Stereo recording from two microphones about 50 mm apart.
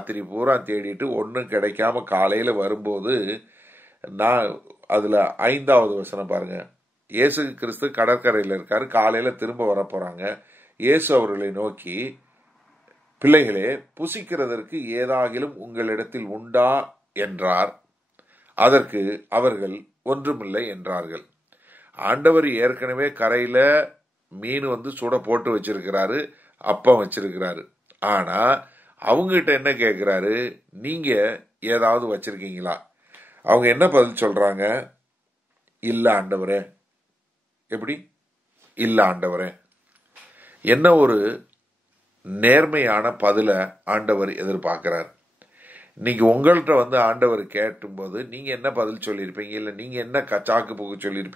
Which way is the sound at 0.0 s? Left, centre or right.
Right.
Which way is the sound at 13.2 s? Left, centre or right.
Right.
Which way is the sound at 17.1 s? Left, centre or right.
Right.